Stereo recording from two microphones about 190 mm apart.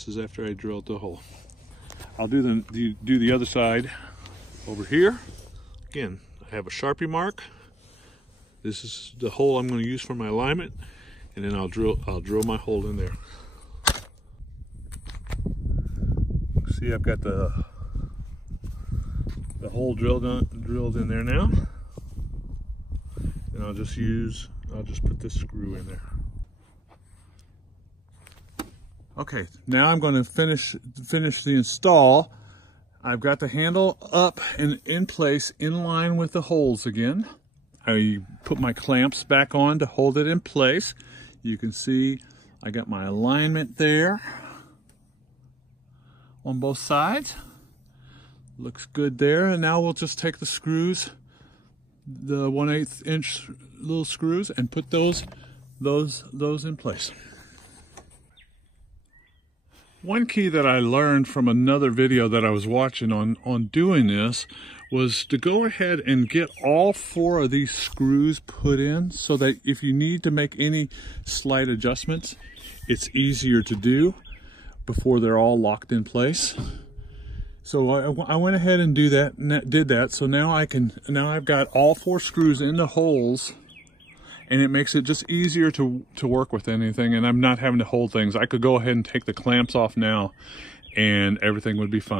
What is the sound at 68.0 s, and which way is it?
Speech, 20° right (ahead or behind).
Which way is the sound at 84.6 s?
20° right (ahead or behind).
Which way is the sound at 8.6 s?
Centre (ahead or behind).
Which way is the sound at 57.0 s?
25° right (ahead or behind).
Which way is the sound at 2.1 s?
15° right (ahead or behind).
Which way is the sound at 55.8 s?
10° right (ahead or behind).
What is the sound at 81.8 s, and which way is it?
Speech, 55° left (ahead or behind).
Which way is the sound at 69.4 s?
25° right (ahead or behind).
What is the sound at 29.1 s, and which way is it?
Speech, 20° right (ahead or behind).